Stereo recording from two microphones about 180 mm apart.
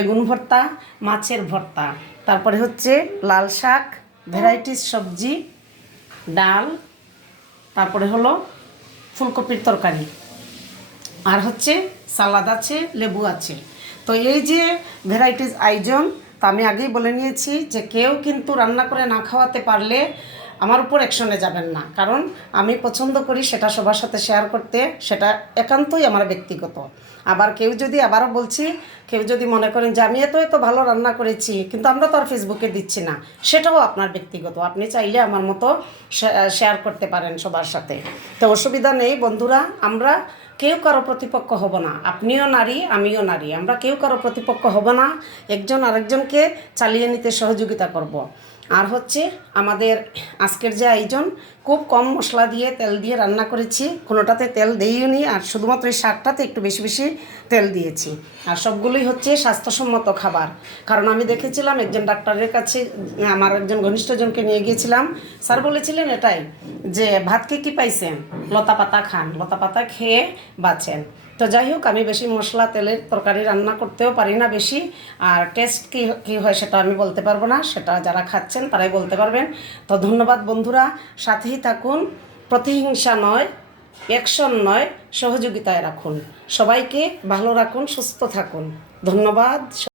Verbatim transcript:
বেগুন ভর্তা, মাছের ভর্তা, তারপরে হচ্ছে লাল শাক, ভ্যারাইটিস সবজি, ডাল, তারপরে হলো ফুলকপির তরকারি, আর হচ্ছে সালাদ আছে, লেবু আছে। তো এই যে ভ্যারাইটিস আয়োজন, তা আমি আগেই বলে নিয়েছি যে কেউ কিন্তু রান্না করে না খাওয়াতে পারলে আমার উপর অ্যাকশনে যাবেন না, কারণ আমি পছন্দ করি সেটা সবার সাথে শেয়ার করতে, সেটা একান্তই আমার ব্যক্তিগত। আবার কেউ যদি, আবারও বলছি, কেউ যদি মনে করেন যে আমি এত এত ভালো রান্না করেছি কিন্তু আমরা তো আর ফেসবুকে দিচ্ছি না, সেটাও আপনার ব্যক্তিগত, আপনি চাইলে আমার মতো শেয়ার করতে পারেন সবার সাথে, তো অসুবিধা নেই। বন্ধুরা, আমরা কেউ কারো প্রতিপক্ষ হব না, আপনিও নারী আমিও নারী, আমরা কেউ কারো প্রতিপক্ষ হব না, একজন আরেকজনকে চালিয়ে নিতে সহযোগিতা করব। আর হচ্ছে আমাদের আজকের যে আয়োজন, খুব কম মশলা দিয়ে তেল দিয়ে রান্না করেছি, কোনোটাতে তেল দিইও নি, আর শুধুমাত্র এই শাকটাতে একটু বেশি বেশি তেল দিয়েছি। আর সবগুলোই হচ্ছে স্বাস্থ্যসম্মত খাবার, কারণ আমি দেখেছিলাম একজন ডাক্তারের কাছে, আমার একজন ঘনিষ্ঠজনকে নিয়ে গিয়েছিলাম, স্যার বলেছিলেন এটাই যে ভাতকে কি পাইছেন, লতা পাতা খান, লতা পাতা খেয়ে বাঁচেন। তো যাই হোক, আমি বেশি মশলা তেলের তরকারি রান্না করতেও পারি না বেশি, আর টেস্ট কী কী হয় সেটা আমি বলতে পারবো না, সেটা যারা খাচ্ছেন তারাই বলতে পারবেন। তো ধন্যবাদ বন্ধুরা, সাথেই থাকুন, প্রতিহিংসা নয়, অ্যাকশন নয়, সহযোগিতায় রাখুন, সবাইকে ভালো রাখুন, সুস্থ থাকুন। ধন্যবাদ।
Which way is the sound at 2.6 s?
15° right (ahead or behind).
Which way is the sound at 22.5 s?
25° right (ahead or behind).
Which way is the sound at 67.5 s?
20° right (ahead or behind).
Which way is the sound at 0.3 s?
25° right (ahead or behind).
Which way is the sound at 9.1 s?
20° right (ahead or behind).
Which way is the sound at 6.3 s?
25° right (ahead or behind).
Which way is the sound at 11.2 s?
25° right (ahead or behind).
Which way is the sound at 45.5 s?
20° right (ahead or behind).